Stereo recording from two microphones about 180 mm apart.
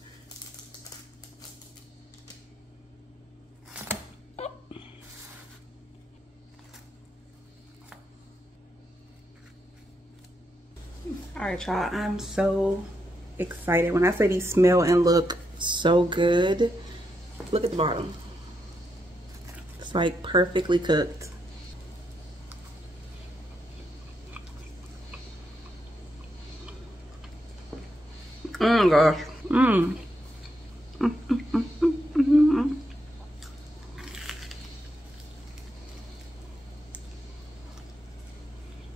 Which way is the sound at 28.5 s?
Centre (ahead or behind).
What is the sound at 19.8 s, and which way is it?
Speech, 25° right (ahead or behind).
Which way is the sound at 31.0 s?
Centre (ahead or behind).